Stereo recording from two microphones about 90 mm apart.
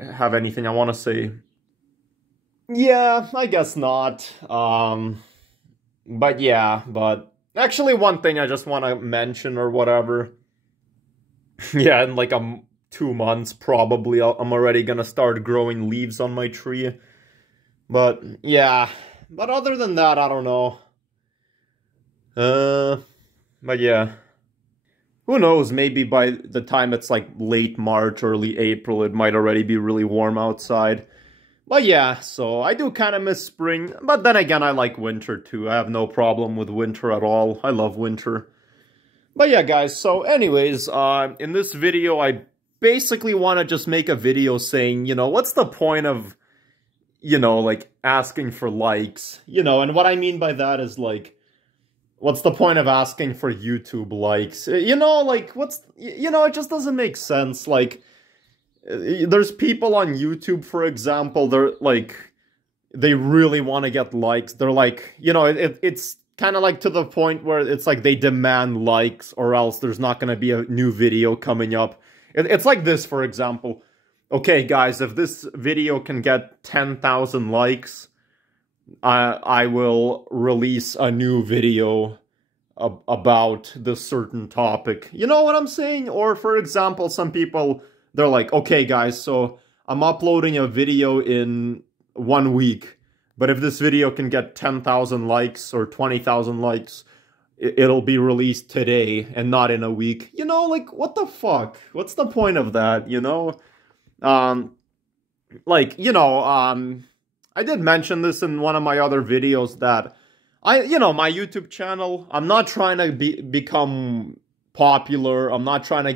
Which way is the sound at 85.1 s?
55° right (ahead or behind).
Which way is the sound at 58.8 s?
35° right (ahead or behind).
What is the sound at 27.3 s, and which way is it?
Speech, 35° right (ahead or behind).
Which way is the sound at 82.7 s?
55° right (ahead or behind).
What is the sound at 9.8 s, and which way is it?
Speech, 30° right (ahead or behind).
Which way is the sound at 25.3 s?
25° right (ahead or behind).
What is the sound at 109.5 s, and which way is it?
A man's voice, 45° right (ahead or behind).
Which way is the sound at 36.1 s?
5° right (ahead or behind).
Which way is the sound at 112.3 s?
25° right (ahead or behind).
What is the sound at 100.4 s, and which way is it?
Speech, 70° right (ahead or behind).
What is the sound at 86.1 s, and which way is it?
Speech, 30° right (ahead or behind).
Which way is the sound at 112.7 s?
45° right (ahead or behind).